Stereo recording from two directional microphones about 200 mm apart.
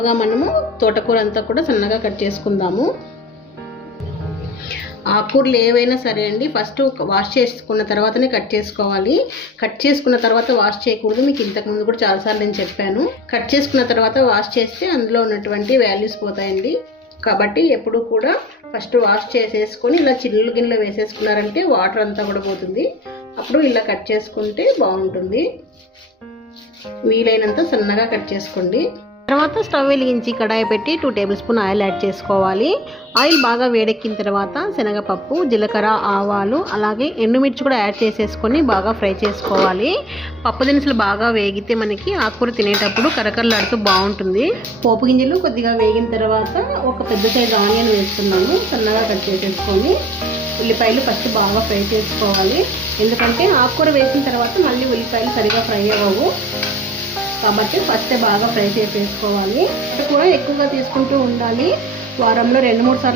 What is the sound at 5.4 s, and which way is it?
A woman's voice, 55° left (ahead or behind).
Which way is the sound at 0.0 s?
35° left (ahead or behind).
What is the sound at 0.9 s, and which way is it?
A woman's voice, 45° left (ahead or behind).